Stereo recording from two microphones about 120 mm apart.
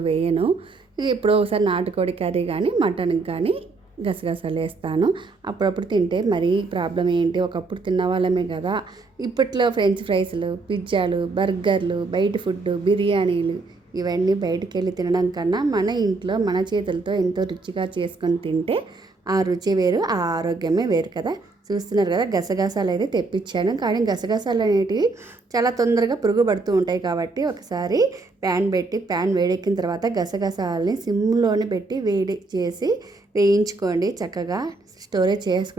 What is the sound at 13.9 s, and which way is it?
A woman's voice, 35° right (ahead or behind).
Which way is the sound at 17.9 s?
45° right (ahead or behind).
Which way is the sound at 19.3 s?
30° right (ahead or behind).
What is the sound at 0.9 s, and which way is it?
Speech, 45° right (ahead or behind).